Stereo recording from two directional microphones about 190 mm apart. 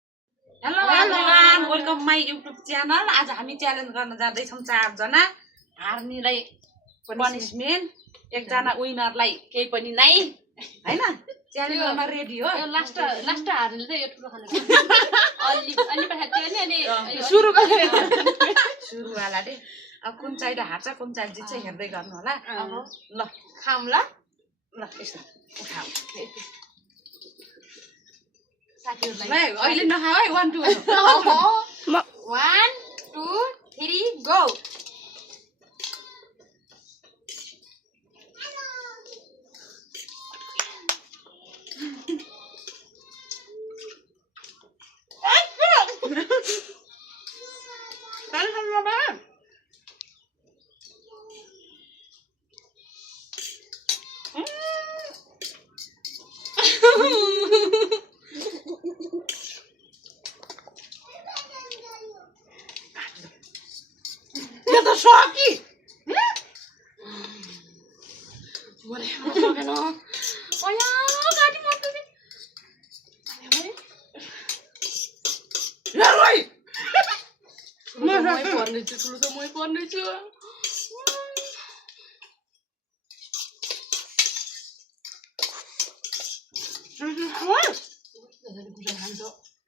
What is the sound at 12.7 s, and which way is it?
A woman's voice, 5° right (ahead or behind).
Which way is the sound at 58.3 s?
50° right (ahead or behind).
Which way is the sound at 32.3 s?
15° right (ahead or behind).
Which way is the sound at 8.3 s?
5° right (ahead or behind).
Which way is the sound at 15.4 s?
15° right (ahead or behind).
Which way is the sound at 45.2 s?
15° right (ahead or behind).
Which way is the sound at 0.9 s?
Centre (ahead or behind).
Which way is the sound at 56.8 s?
Centre (ahead or behind).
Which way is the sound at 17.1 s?
Centre (ahead or behind).